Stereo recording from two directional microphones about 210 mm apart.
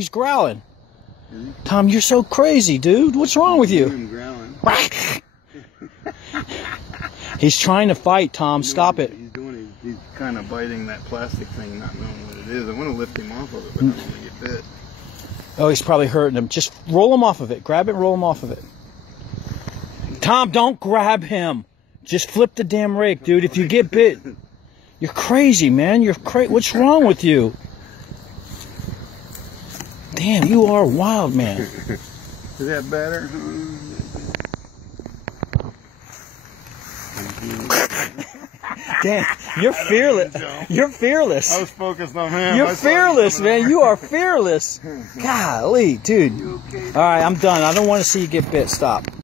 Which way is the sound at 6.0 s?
5° right (ahead or behind).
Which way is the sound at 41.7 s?
30° right (ahead or behind).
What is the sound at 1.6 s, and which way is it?
Speech, centre (ahead or behind).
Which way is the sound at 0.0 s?
Centre (ahead or behind).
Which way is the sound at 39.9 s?
10° right (ahead or behind).